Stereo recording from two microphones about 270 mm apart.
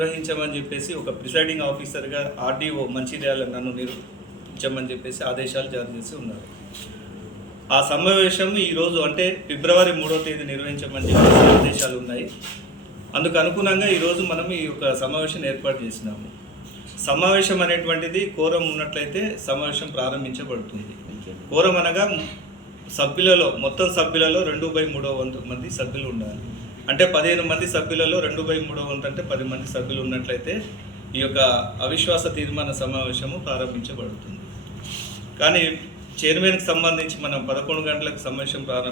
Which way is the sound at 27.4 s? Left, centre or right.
Centre.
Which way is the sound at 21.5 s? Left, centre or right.
Centre.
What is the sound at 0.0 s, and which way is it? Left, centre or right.
A man's voice, centre.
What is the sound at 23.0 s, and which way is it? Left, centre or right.
A man's voice, centre.